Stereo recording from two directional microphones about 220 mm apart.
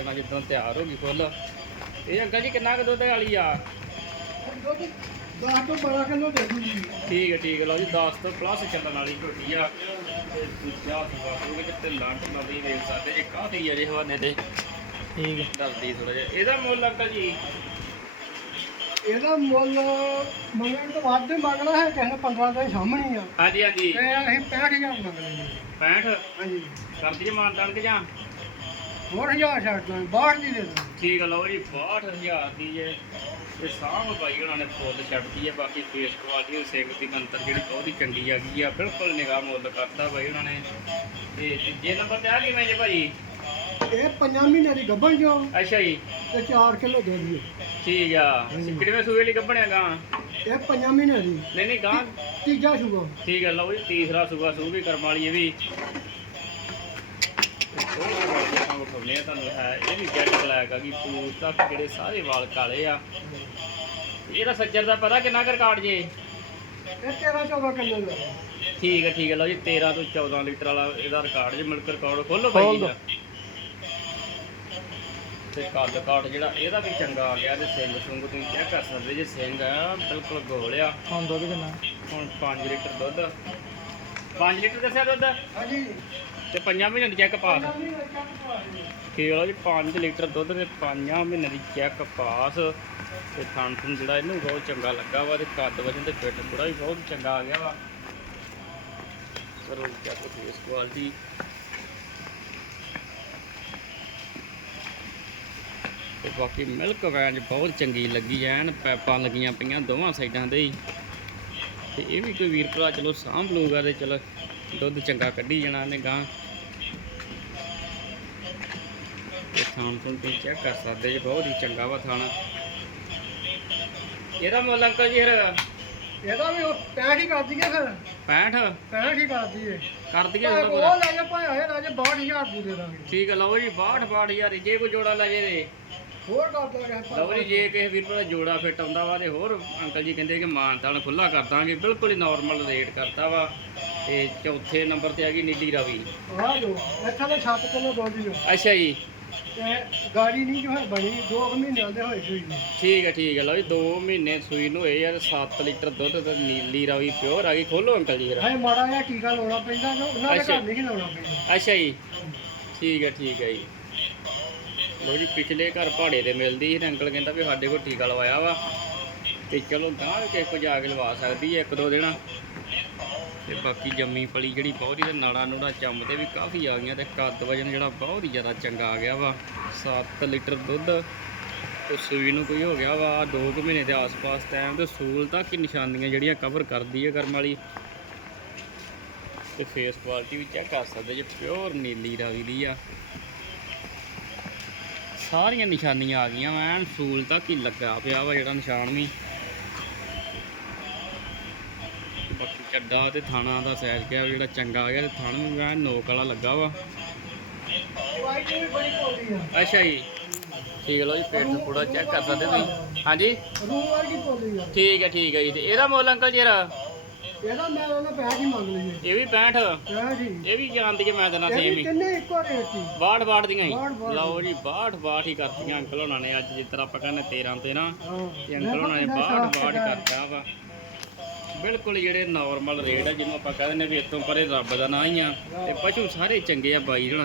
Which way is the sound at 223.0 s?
30° right (ahead or behind).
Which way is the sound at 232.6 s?
30° right (ahead or behind).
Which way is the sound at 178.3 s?
55° right (ahead or behind).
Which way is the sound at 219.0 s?
25° right (ahead or behind).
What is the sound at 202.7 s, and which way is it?
Speech, 55° right (ahead or behind).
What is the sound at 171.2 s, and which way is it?
Speech, 40° right (ahead or behind).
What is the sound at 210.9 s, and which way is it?
A man's voice, 25° right (ahead or behind).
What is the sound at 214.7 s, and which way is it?
A man's voice, 25° right (ahead or behind).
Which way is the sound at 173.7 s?
55° right (ahead or behind).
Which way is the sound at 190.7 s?
25° right (ahead or behind).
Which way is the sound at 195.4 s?
60° right (ahead or behind).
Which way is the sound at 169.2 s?
55° right (ahead or behind).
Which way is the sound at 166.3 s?
40° right (ahead or behind).